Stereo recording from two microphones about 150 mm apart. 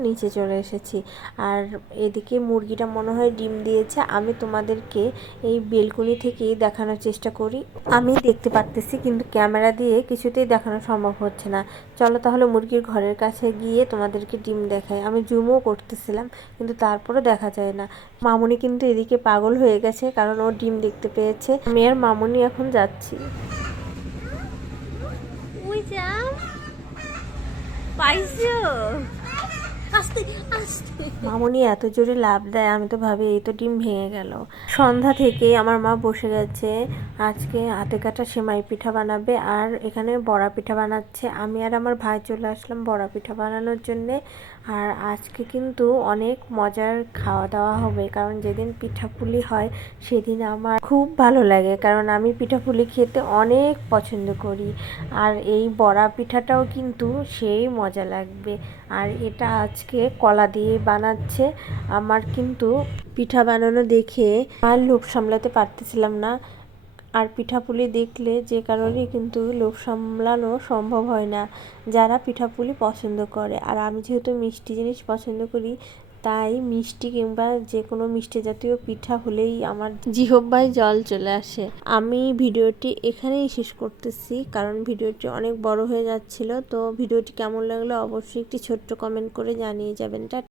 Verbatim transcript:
নিচে চলে এসেছি। আর এদিকে মুরগিটা মনে হয় ডিম দিয়েছে। আমি তোমাদেরকে এই বেলকনি থেকেই দেখানোর চেষ্টা করি। আমি দেখতে পারতেছি কিন্তু ক্যামেরা দিয়ে কিছুতেই দেখানো সম্ভব হচ্ছে না। চলো তাহলে মুরগির ঘরের কাছে গিয়ে তোমাদেরকে ডিম দেখাই। আমি জুমও করতেছিলাম কিন্তু তারপরও দেখা যায় না। মামুনি কিন্তু এদিকে পাগল হয়ে গেছে কারণ ও ডিম দেখতে পেয়েছে। আমি আর মামুনি এখন যাচ্ছি। মামুনি এত জোরে লাভ দেয় আমি তো ভাবি এই তো ডিম ভেঙে গেল। সন্ধ্যা থেকে আমার মা বসে গেছে। আজকে হাতে কাটা সেমাই পিঠা বানাবে আর এখানে বড়া পিঠা বানাচ্ছে। আমি আর আমার ভাই চলে আসলাম বড়া পিঠা বানানোর জন্যে। আর আজকে কিন্তু অনেক মজার খাওয়া দাওয়া হবে কারণ যেদিন পিঠাপুলি হয় সেদিন আমার খুব ভালো লাগে কারণ আমি পিঠাপুলি খেতে অনেক পছন্দ করি। আর এই বড়া পিঠাটাও কিন্তু সেই মজা লাগবে। আর এটা আজকে কলা দিয়ে বানাচ্ছে। আমার কিন্তু পিঠা বানানো দেখে আর লোভ সামলাতে পারতেছিলাম না। আর পিঠাপুলি দেখলে যে কারোরই কিন্তু লোভ সামলানো সম্ভব হয় না যারা পিঠাপুলি পছন্দ করে। আর আমি যেহেতু মিষ্টি জিনিস পছন্দ করি তাই মিষ্টি কিংবা যে কোনো মিষ্টি জাতীয় পিঠা হলেই আমার জিহ্বায় জল চলে আসে। আমি ভিডিওটি এখানেই শেষ করতেছি কারণ ভিডিওটি অনেক বড় হয়ে যাচ্ছিল। তো ভিডিওটি কেমন লাগলো অবশ্যই একটি ছোট্ট কমেন্ট করে জানিয়ে যাবেন।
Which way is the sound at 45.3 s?
25° right (ahead or behind).